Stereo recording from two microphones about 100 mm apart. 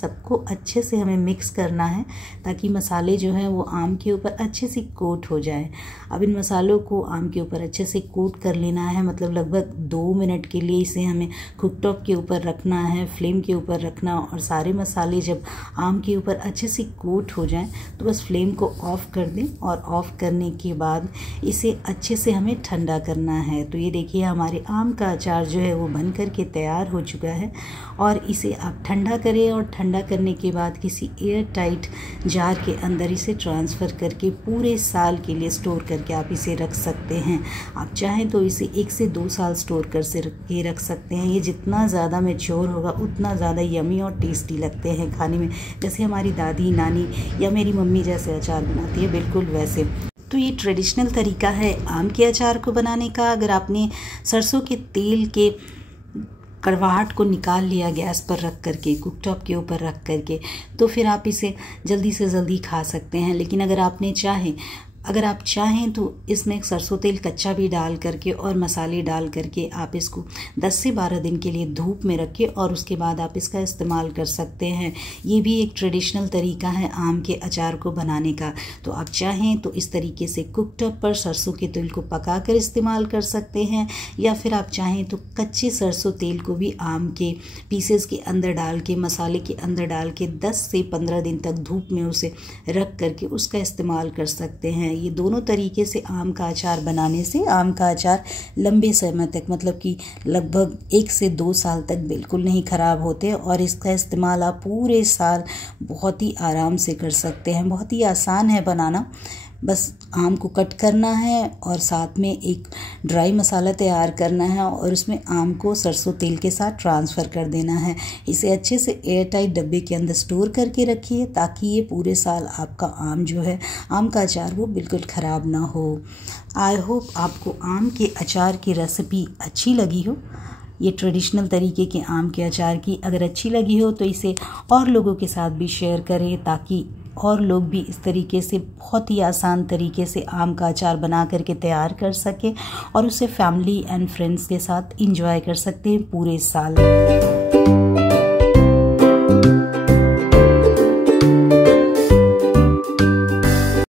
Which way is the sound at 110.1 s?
40° left (ahead or behind).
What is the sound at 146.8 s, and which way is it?
Music, 10° right (ahead or behind).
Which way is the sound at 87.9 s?
Centre (ahead or behind).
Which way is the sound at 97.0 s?
25° left (ahead or behind).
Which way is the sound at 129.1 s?
5° right (ahead or behind).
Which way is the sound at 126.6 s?
25° left (ahead or behind).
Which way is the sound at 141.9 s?
15° left (ahead or behind).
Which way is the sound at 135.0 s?
15° left (ahead or behind).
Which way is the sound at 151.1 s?
Centre (ahead or behind).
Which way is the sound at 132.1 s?
15° left (ahead or behind).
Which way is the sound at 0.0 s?
10° right (ahead or behind).